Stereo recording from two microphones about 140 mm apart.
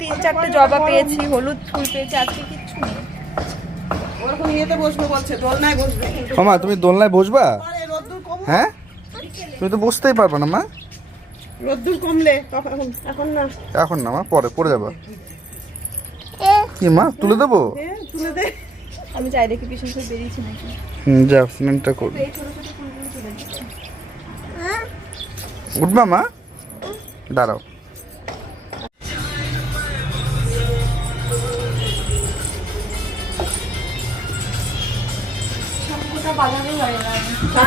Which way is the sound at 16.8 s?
20° right (ahead or behind).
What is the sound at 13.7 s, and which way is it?
Speech, 20° right (ahead or behind).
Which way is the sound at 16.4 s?
5° right (ahead or behind).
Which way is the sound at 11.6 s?
80° left.